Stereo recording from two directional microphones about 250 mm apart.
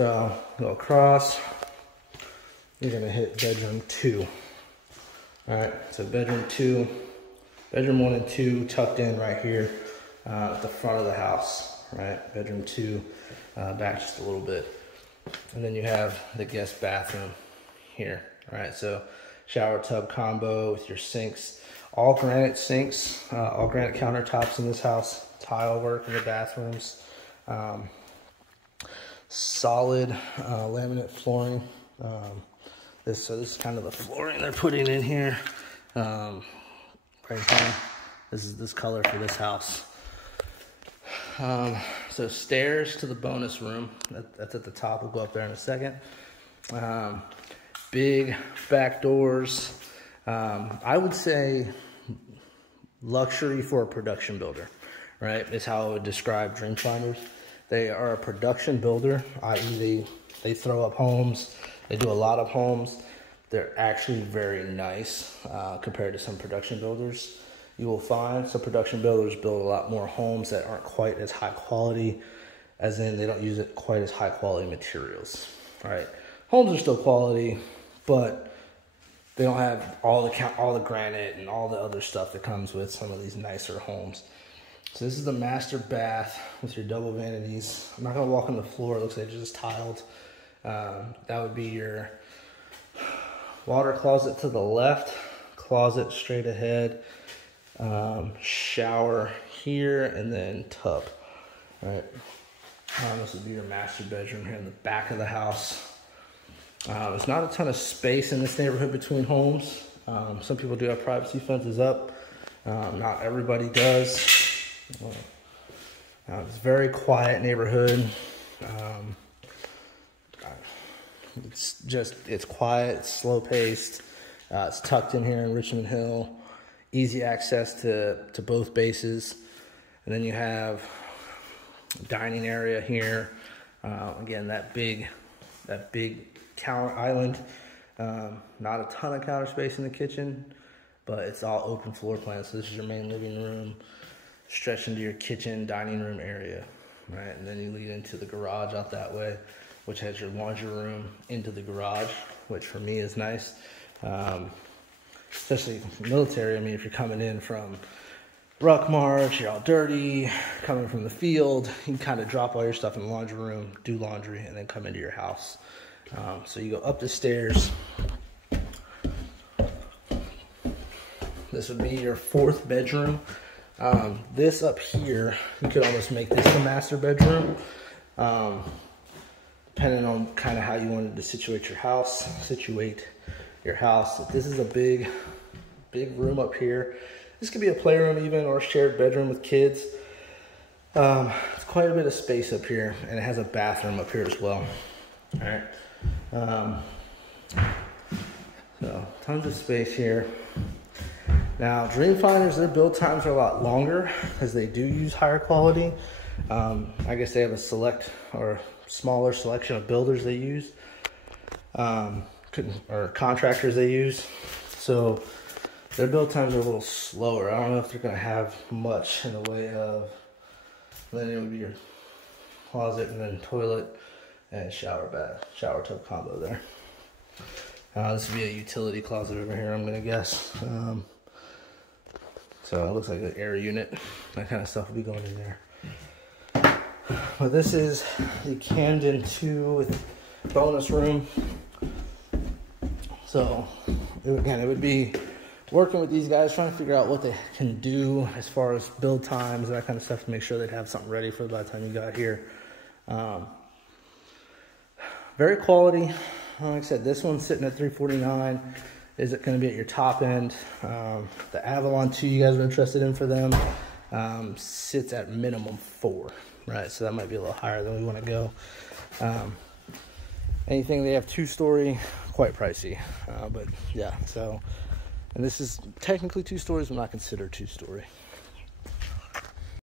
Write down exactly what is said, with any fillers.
So go across. You're gonna hit bedroom two. All right, so bedroom two, bedroom one and two tucked in right here uh, at the front of the house, right? Bedroom two, uh, back just a little bit. And then you have the guest bathroom here, all right? So shower tub combo with your sinks, all granite sinks, uh, all granite countertops in this house, tile work in the bathrooms, um, solid uh, laminate flooring. Um, This, so this is kind of the flooring they're putting in here. Um, right here. This is this color for this house. Um, so stairs to the bonus room. That, that's at the top. We'll go up there in a second. Um, big back doors. Um, I would say luxury for a production builder, right? Is how I would describe Dream Finders. They are a production builder, that is they, they throw up homes. They do a lot of homes. They're actually very nice uh, compared to some production builders. You will find some production builders build a lot more homes that aren't quite as high quality, as in they don't use it quite as high quality materials, right? Homes are still quality, but they don't have all the all the granite and all the other stuff that comes with some of these nicer homes. So this is the master bath with your double vanities. I'm not gonna walk on the floor. It looks like it's just tiled. Um, that would be your water closet to the left, closet straight ahead, um, shower here, and then tub. All right. Um, this would be your master bedroom here in the back of the house. Uh, there's not a ton of space in this neighborhood between homes. Um, some people do have privacy fences up. Um, not everybody does. Well, uh, it's a very quiet neighborhood. Um, It's just, it's quiet, it's slow paced. Uh, it's tucked in here in Richmond Hill. Easy access to, to both bases. And then you have a dining area here. Uh, again, that big, that big counter island. Um, not a ton of counter space in the kitchen, but it's all open floor plan. So this is your main living room, stretch into your kitchen, dining room area, right? And then you lead into the garage out that way, which has your laundry room into the garage, which for me is nice. Um, especially military. I mean, if you're coming in from ruck march, you're all dirty, coming from the field, you can kind of drop all your stuff in the laundry room, do laundry, and then come into your house. Um, so you go up the stairs. This would be your fourth bedroom. Um, this up here, you could almost make this the master bedroom. Um, depending on kind of how you wanted to situate your house, situate your house. This is a big, big room up here. This could be a playroom even, or a shared bedroom with kids. Um, it's quite a bit of space up here, and it has a bathroom up here as well. All right. Um, so tons of space here. Now, Dream Finders, their build times are a lot longer because they do use higher quality. Um, I guess they have a select or smaller selection of builders they use, um, or contractors they use. So their build times are a little slower. I don't know if they're going to have much in the way of, then it would be your closet and then toilet and shower bath, shower tub combo there. Uh, this would be a utility closet over here, I'm going to guess. Um, so it looks like an air unit. That kind of stuff will be going in there. But this is the Camden two with bonus room. So again, it would be working with these guys, trying to figure out what they can do as far as build times and that kind of stuff to make sure they'd have something ready for by the time you got here. Um, very quality. Like I said, this one's sitting at three forty-nine. Is it going to be at your top end? Um, the Avalon two you guys are interested in for them um, sits at minimum four, right? So that might be a little higher than we want to go. Um, anything they have two-story, quite pricey. Uh, but yeah, so, and this is technically two stories, but not considered two-story.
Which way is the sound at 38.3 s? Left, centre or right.
Centre.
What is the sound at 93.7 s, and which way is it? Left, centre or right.
Speech, centre.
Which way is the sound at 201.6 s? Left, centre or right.
Centre.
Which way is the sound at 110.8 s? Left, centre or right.
Centre.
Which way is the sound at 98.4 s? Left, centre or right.
Centre.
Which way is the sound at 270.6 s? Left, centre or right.
Centre.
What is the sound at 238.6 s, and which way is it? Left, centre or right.
Speech, centre.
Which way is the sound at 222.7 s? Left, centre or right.
Centre.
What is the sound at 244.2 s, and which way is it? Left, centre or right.
Speech, centre.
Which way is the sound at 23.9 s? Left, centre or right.
Centre.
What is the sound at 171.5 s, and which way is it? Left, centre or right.
Speech, centre.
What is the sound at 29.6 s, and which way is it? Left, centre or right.
Speech, centre.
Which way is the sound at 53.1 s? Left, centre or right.
Centre.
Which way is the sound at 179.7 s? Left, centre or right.
Centre.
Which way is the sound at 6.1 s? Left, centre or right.
Centre.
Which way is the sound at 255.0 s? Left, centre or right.
Centre.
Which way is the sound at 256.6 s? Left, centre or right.
Centre.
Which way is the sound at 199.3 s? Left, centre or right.
Centre.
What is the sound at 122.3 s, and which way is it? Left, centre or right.
Speech, centre.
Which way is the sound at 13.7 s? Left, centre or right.
Centre.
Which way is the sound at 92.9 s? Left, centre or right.
Right.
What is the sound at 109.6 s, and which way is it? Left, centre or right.
Speech, left.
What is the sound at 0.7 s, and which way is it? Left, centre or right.
Speech, centre.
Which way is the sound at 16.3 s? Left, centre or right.
Centre.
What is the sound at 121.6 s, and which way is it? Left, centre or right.
Speech, centre.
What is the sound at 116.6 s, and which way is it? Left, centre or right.
Speech, centre.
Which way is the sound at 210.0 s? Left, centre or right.
Centre.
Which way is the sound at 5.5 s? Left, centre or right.
Centre.